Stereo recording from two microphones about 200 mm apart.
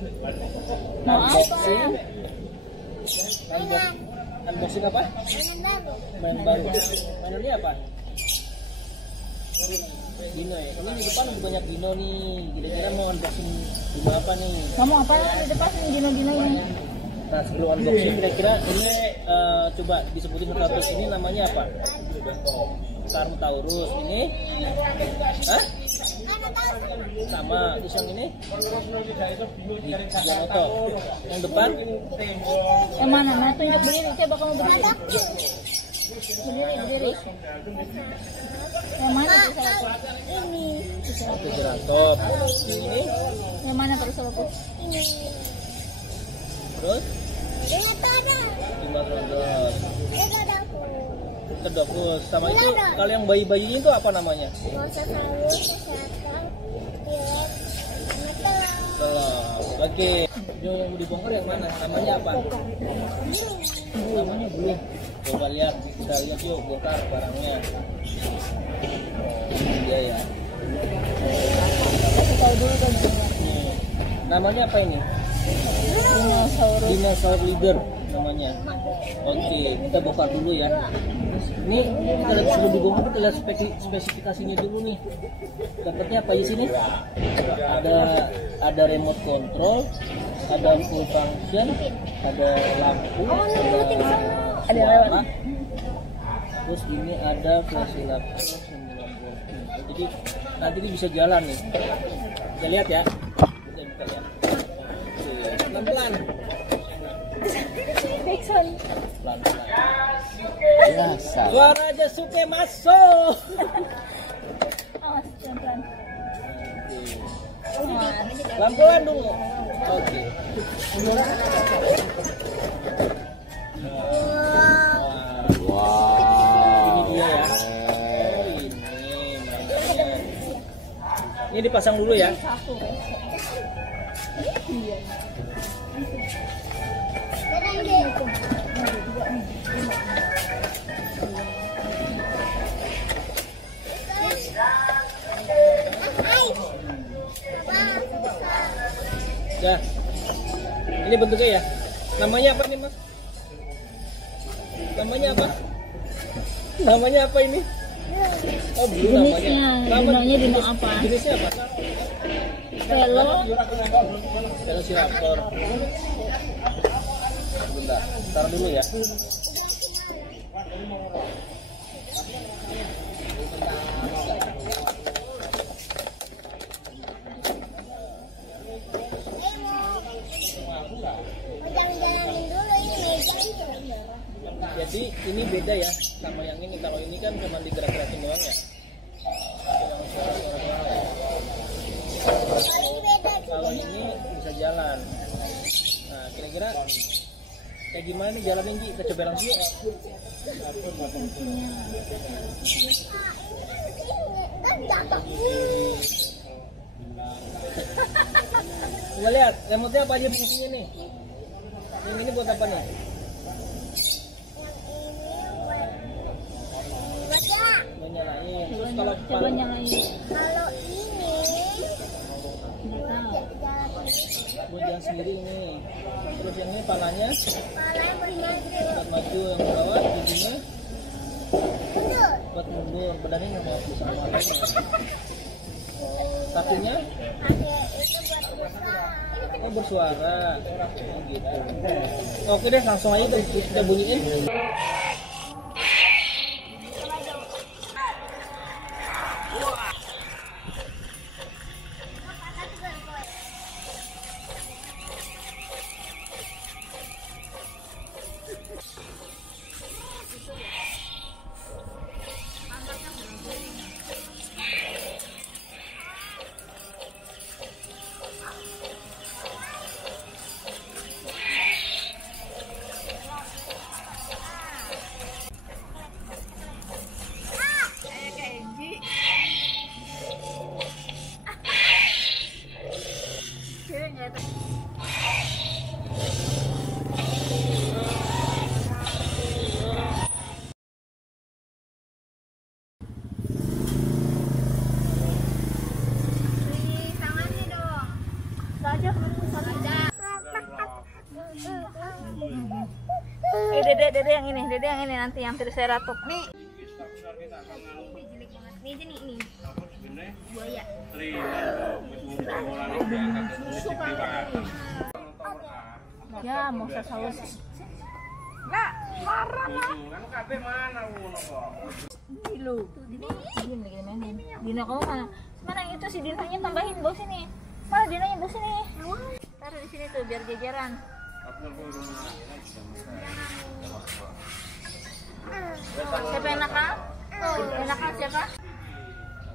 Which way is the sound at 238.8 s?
40° left (ahead or behind).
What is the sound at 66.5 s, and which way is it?
Speech, 55° left (ahead or behind).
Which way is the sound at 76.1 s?
55° left (ahead or behind).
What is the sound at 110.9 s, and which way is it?
Speech, 20° left (ahead or behind).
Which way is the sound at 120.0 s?
20° left (ahead or behind).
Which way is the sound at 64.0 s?
30° left (ahead or behind).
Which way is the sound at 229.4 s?
50° left (ahead or behind).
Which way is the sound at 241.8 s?
20° left (ahead or behind).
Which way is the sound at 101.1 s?
55° left (ahead or behind).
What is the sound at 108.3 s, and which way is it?
Children playing, 35° left (ahead or behind).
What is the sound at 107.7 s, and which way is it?
Music, 35° left (ahead or behind).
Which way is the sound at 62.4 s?
30° left (ahead or behind).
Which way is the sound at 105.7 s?
60° left (ahead or behind).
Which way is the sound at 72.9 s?
50° left (ahead or behind).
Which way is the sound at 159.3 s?
30° left (ahead or behind).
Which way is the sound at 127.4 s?
20° left (ahead or behind).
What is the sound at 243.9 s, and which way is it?
Speech, 20° left (ahead or behind).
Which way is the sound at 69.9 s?
20° left (ahead or behind).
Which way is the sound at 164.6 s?
25° left (ahead or behind).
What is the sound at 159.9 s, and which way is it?
A woman's voice, 55° left (ahead or behind).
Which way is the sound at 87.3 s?
50° left (ahead or behind).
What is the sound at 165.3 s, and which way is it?
Speech, 35° left (ahead or behind).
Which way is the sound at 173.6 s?
30° left (ahead or behind).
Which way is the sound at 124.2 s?
50° left (ahead or behind).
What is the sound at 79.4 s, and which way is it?
Speech, 20° left (ahead or behind).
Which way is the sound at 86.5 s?
20° left (ahead or behind).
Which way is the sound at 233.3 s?
45° left (ahead or behind).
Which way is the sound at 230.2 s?
15° left (ahead or behind).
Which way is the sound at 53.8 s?
55° left (ahead or behind).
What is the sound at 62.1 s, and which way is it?
Speech, 55° left (ahead or behind).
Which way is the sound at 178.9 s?
35° left (ahead or behind).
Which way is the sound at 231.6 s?
35° left (ahead or behind).